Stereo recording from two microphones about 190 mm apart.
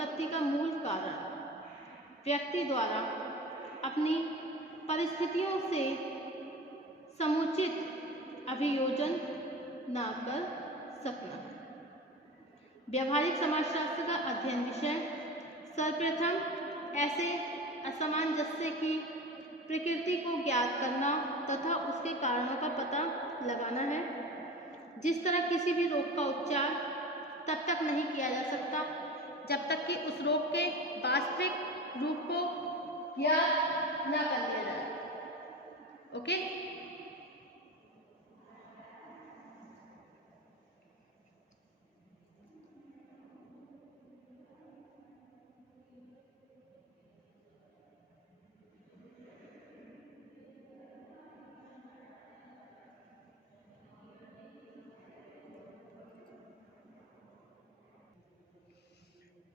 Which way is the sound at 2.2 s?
35° left (ahead or behind).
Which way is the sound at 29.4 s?
60° left (ahead or behind).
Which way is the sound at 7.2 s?
35° left (ahead or behind).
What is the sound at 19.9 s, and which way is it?
A woman's voice, 35° left (ahead or behind).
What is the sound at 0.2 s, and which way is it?
A woman's voice, 35° left (ahead or behind).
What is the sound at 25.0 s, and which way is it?
A woman's voice, 40° left (ahead or behind).